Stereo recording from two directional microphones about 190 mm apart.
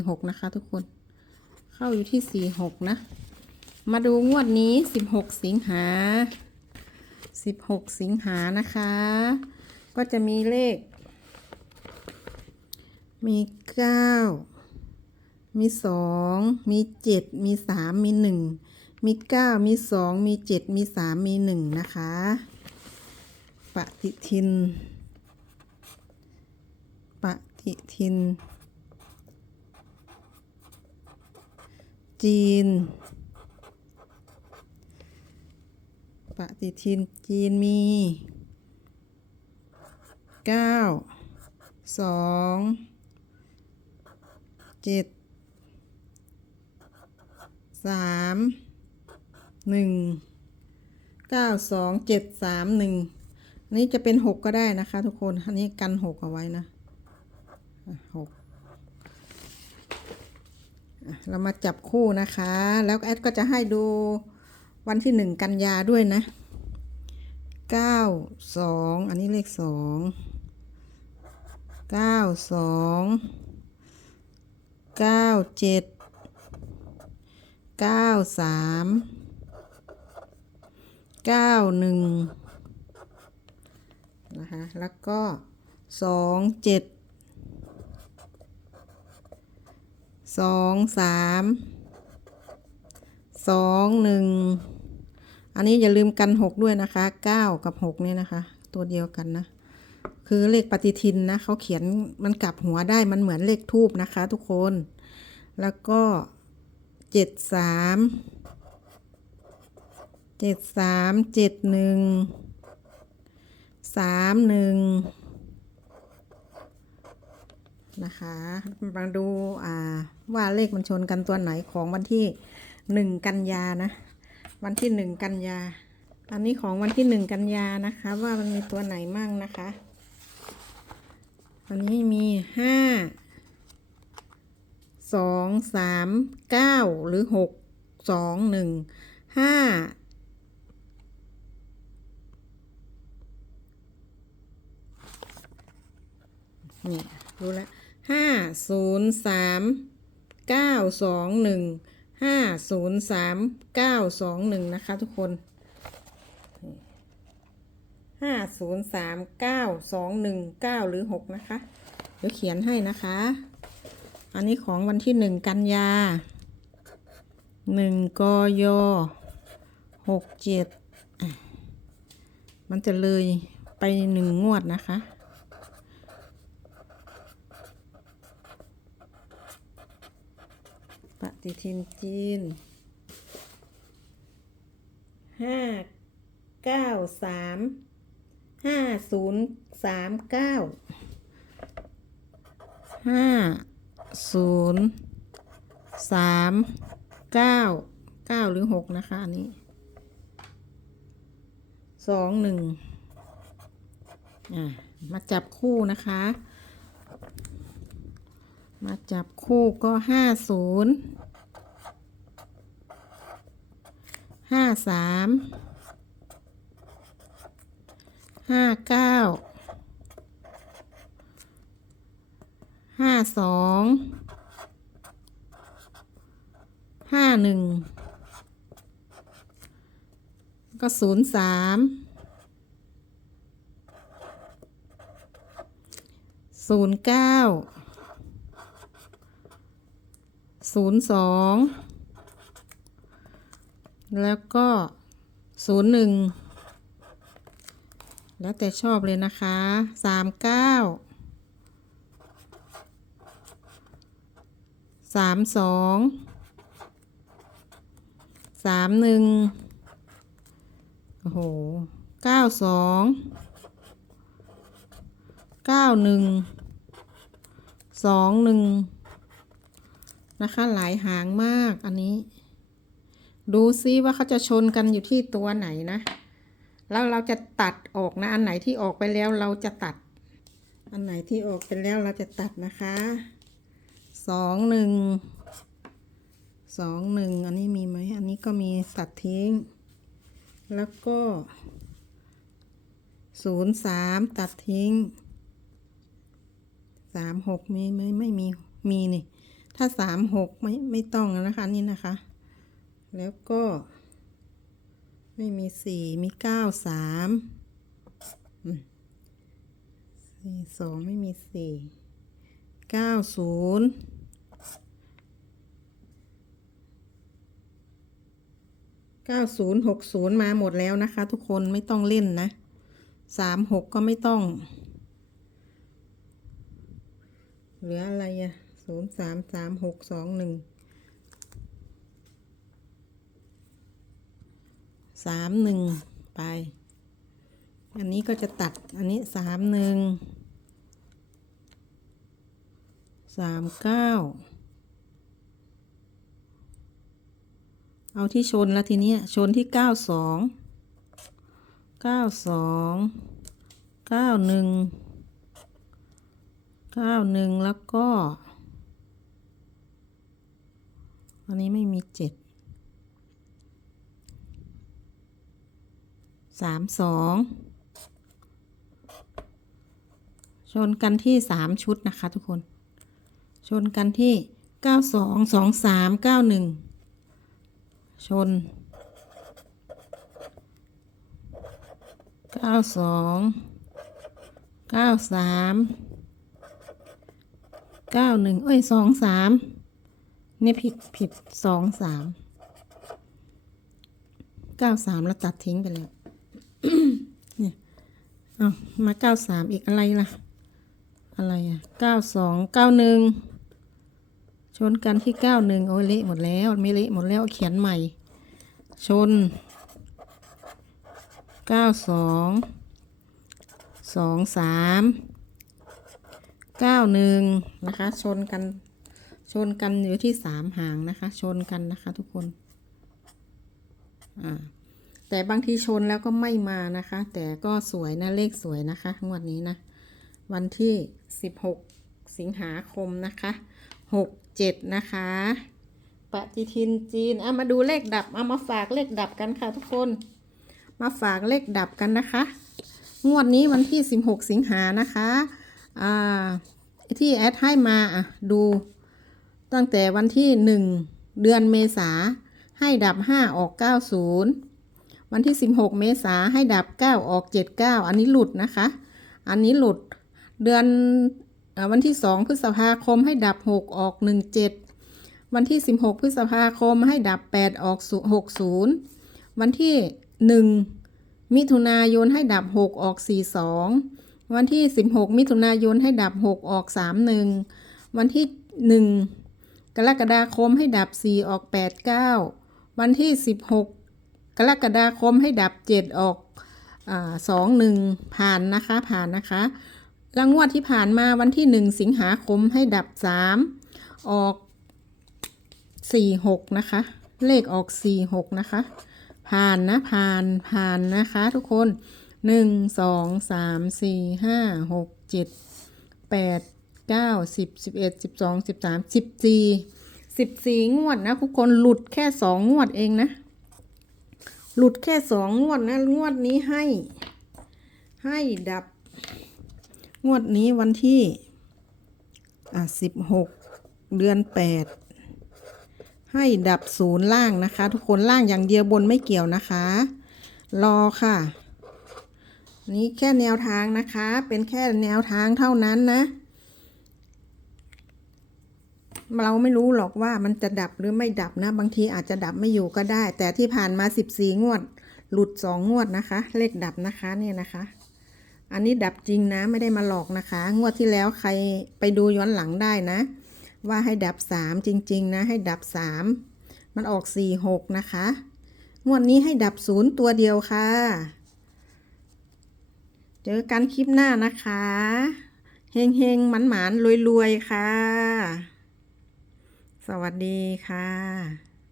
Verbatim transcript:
หกนะคะทุกคนเข้าอยู่ที่สี่หกนะมาดูงวดนี้สิบหกสิงหาสิบหกสิงหานะคะก็จะมีเลขมีเก้ามีสองมีเจ็ดมีสามมีหนึ่งมีเก้ามีสองมีเจ็ดมีสามมีหนึ่งนะคะปฏิทินปฏิทินจีนปฏิทินจีนมีเก้าสองเจ็ดสามหนึ่งเก้าสองเจ็ดสามหนึ่งอันนี้จะเป็นหกก็ได้นะคะทุกคนอันนี้กันหกเอาไว้นะหกเรามาจับคู่นะคะแล้วแอดก็จะให้ดูวันที่หนึ่งกันยาด้วยนะเก้าสองอันนี้เลขสองเก้าสองเก้าเจ็ดเก้าสามเก้าหนึ่งนะคะแล้วก็สองเจ็ดสองสามสองหนึ่งอันนี้อย่าลืมกันหกด้วยนะคะเก้ากับหกเนี่ยนะคะตัวเดียวกันนะคือเลขปฏิทินนะเขาเขียนมันกลับหัวได้มันเหมือนเลขทูปนะคะทุกคนแล้วก็เจ็ดสามเจ็ดสามเจ็ดหนึ่งสามหนึ่งนะคะมาดูอ่าว่าเลขมันชนกันตัวไหนของวันที่หนึ่งกันยานะวันที่หนึ่งกันยาอันนี้ของวันที่หนึ่งกันยานะคะว่ามันมีตัวไหนมั่งนะคะอันนี้มีห้าสองสามเก้าหรือหกสองหนึ่งห้านี่รู้แล้วห้าศูนย์สามเก้าสองหนึ่งห้าศูนย์สามเก้าสองหนึ่งนะคะทุกคนห้าศูนย์สามเก้าสองหนึ่งเก้าหรือหกนะคะเดี๋ยวเขียนให้นะคะอันนี้ของวันที่หนึ่งกันยาหนึ่งกยหกเจ็ดมันจะเลยไปหนึ่งงวดนะคะปฏิทินจีนห้าเก้าสามห้าศูนย์สามเก้าห้าศูนย์สามเก้าเก้าหรือหกนะคะอันนี้สองหนึ่งอ่ะมาจับคู่นะคะมาจับคู่ก็ห้าศูนย์ห้าสามห้าเก้าห้าสองห้าหนึ่งก็ศูนย์สามศูนย์เก้าศูนย์สองแล้วก็ศูนย์หนึ่งแล้วแต่ชอบเลยนะคะสามเก้าสามสองสามหนึ่งโอ้โหเก้าสองเก้าหนึ่งสองหนึ่งนะคะหลายหางมากอันนี้ดูซิว่าเขาจะชนกันอยู่ที่ตัวไหนนะแล้วเราจะตัดออกนะอันไหนที่ออกไปแล้วเราจะตัดอันไหนที่ออกไปแล้วเราจะตัดนะคะสองหนึ่งสองหนึ่งอันนี้มีไหมอันนี้ก็มีตัดทิ้งแล้วก็ศูนย์สามตัดทิ้ง สามหกไม่ไม่ไม่มีมีนี่ถ้าสามหกไม่ไม่ต้องนะคะนี่นะคะแล้วก็ไม่มีสี่มีเก้าสามสี่สองไม่มีสี่เก้าศูนย์เก้าศูนย์หกศูนย์มาหมดแล้วนะคะทุกคนไม่ต้องเล่นนะสามหกก็ไม่ต้องเหลืออะไรอะศูนย์สามสามหกสองหนึ่งสามหนึ่งไปอันนี้ก็จะตัดอันนี้สามหนึ่งสามเก้าเอาที่ชนแล้วทีนี้ชนที่เก้าสองเก้าสองเก้าหนึ่งเก้าหนึ่งแล้วก็อันนี้ไม่มีเจ็ดสามสองชนกันที่สามชุดนะคะทุกคนชนกันที่เก้าสองสองสามเก้าหนึ่งชนเก้าสองเก้าสามเก้าหนึ่งเอ้ยสองสามนี่ผิดผิดสองสามเก้าสามแล้วตัดทิ้งไปแล้ว เนี่ยเอามาเก้าสามอีกอะไรล่ะอะไรอ่ะเก้าสองเก้าหนึ่งชนกันที่เก้าหนึ่งโอ้ยเละหมดแล้วไม่เละหมดแล้วเขียนใหม่ชนเก้าสองสองสามเก้าหนึ่งนะคะชนกันชนกันอยู่ที่สามหางนะคะชนกันนะคะทุกคนอ่าแต่บางทีชนแล้วก็ไม่มานะคะแต่ก็สวยนะเลขสวยนะคะงวดนี้นะวันที่สิบหกสิงหาคมนะคะหกเจ็ดนะคะปฏิทินจีนเอามาดูเลขดับเอามาฝากเลขดับกันค่ะทุกคนมาฝากเลขดับกันนะคะงวดนี้วันที่สิบหกสิงหานะคะอ่าที่แอดให้มาอ่ะดูตั้งแต่วันที่หนึ่งเดือนเมษาให้ดับห้าออกเก้าศูนย์วันที่สิบหกเมษาให้ดับเก้าออกเจ็ดเก้าอันนี้หลุดนะคะอันนี้หลุดเดือนวันที่สองพฤษภาคมให้ดับหกออกหนึ่งเจ็ดวันที่สิบหกพฤษภาคมให้ดับแปดออกหกศูนย์วันที่หนึ่งมิถุนายนให้ดับหกออกสี่สองวันที่สิบหกมิถุนายนให้ดับหกออกสามหนึ่งวันที่หนึ่งกรกฎาคมให้ดับสี่ออกแปดเก้าวันที่สิบหกกรกฎาคมให้ดับเจ็ดออกอ่าสองหนึ่งผ่านนะคะผ่านนะคะแล้วงวดที่ผ่านมาวันที่หนึ่งสิงหาคมให้ดับสามออกสี่หกนะคะเลขออกสี่หกนะคะผ่านนะผ่านผ่านนะคะทุกคนหนึ่งสองสามสี่ห้าหกเจ็ดแปดเก้าสิบสิบเอ็ดสิบสองสิบสามสิบสี่สิบสี่งวดนะทุกคนหลุดแค่สองงวดเองนะหลุดแค่สองงวดนะงวดนี้ให้ให้ดับงวดนี้วันที่อ่ะสิบหกเดือนแปดให้ดับศูนย์ล่างนะคะทุกคนล่างอย่างเดียวบนไม่เกี่ยวนะคะรอค่ะนี่แค่แนวทางนะคะเป็นแค่แนวทางเท่านั้นนะเราไม่รู้หรอกว่ามันจะดับหรือไม่ดับนะบางทีอาจจะดับไม่อยู่ก็ได้แต่ที่ผ่านมาสิบสี่งวดหลุดสองงวดนะคะเลขดับนะคะเนี่ยนะคะอันนี้ดับจริงนะไม่ได้มาหลอกนะคะงวดที่แล้วใครไปดูย้อนหลังได้นะว่าให้ดับสามจริงๆนะให้ดับสามมันออกสี่หกนะคะงวดนี้ให้ดับศูนย์ตัวเดียวค่ะเจอกันคลิปหน้านะคะเฮงเฮงหมันหมานรวยๆค่ะสวัสดีค่ะ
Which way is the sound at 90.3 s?
35° left (ahead or behind).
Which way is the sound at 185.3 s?
65° left (ahead or behind).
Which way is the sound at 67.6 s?
35° left (ahead or behind).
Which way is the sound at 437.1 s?
10° right (ahead or behind).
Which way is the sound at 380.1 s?
5° left (ahead or behind).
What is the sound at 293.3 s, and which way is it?
Speech, 45° left (ahead or behind).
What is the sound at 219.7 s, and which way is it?
Wood, 10° right (ahead or behind).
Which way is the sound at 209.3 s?
35° left (ahead or behind).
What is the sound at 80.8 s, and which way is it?
Speech, 35° left (ahead or behind).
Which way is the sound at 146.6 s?
25° left (ahead or behind).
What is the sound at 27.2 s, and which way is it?
A woman's voice, 40° left (ahead or behind).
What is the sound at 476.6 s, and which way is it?
Speech, 20° left (ahead or behind).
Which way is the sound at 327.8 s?
50° left (ahead or behind).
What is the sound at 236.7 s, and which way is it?
Speech, 35° left (ahead or behind).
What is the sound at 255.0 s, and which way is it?
A woman's voice, 35° left (ahead or behind).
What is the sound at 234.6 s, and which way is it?
Writing, 20° right (ahead or behind).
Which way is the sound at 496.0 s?
20° left (ahead or behind).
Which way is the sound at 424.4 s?
35° left (ahead or behind).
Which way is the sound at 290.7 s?
50° left (ahead or behind).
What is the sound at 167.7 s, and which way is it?
A woman's voice, 35° left (ahead or behind).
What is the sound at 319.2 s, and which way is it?
Speech, 50° left (ahead or behind).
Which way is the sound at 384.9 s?
35° left (ahead or behind).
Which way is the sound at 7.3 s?
15° left (ahead or behind).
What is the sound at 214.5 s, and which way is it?
A woman's voice, 30° left (ahead or behind).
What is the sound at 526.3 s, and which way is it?
Speech, 35° left (ahead or behind).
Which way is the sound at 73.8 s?
35° left (ahead or behind).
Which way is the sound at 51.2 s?
30° left (ahead or behind).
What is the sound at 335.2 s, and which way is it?
Speech, 30° left (ahead or behind).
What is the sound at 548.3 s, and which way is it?
Speech, 5° left (ahead or behind).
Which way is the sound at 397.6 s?
25° left (ahead or behind).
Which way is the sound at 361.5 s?
35° left (ahead or behind).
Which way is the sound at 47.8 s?
40° left (ahead or behind).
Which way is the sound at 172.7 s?
40° left (ahead or behind).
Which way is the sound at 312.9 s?
40° left (ahead or behind).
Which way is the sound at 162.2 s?
25° left (ahead or behind).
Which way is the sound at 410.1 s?
5° left (ahead or behind).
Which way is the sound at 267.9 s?
30° left (ahead or behind).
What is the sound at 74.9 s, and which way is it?
Speech, 35° left (ahead or behind).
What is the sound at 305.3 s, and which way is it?
Speech, 50° left (ahead or behind).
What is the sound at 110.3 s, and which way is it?
A woman's voice, 30° left (ahead or behind).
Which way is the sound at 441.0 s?
15° left (ahead or behind).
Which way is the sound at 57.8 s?
30° left (ahead or behind).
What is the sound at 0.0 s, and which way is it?
Speech, 25° left (ahead or behind).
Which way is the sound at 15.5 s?
20° left (ahead or behind).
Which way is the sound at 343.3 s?
30° left (ahead or behind).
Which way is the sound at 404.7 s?
35° left (ahead or behind).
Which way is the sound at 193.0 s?
40° left (ahead or behind).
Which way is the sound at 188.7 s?
45° left (ahead or behind).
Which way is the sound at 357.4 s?
35° left (ahead or behind).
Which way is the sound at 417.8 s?
20° left (ahead or behind).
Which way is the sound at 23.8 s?
35° left (ahead or behind).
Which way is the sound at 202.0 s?
50° left (ahead or behind).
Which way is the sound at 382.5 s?
35° left (ahead or behind).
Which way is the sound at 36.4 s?
35° left (ahead or behind).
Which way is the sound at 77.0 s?
35° left (ahead or behind).